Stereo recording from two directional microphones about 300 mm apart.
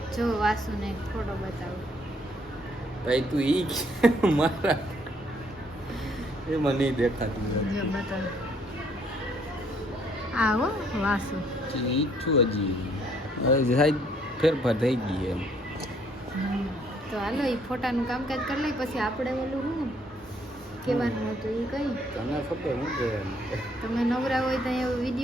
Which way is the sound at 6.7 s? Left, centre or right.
Centre.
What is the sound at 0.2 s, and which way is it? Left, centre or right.
A woman's voice, centre.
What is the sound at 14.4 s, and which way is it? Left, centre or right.
A woman's voice, centre.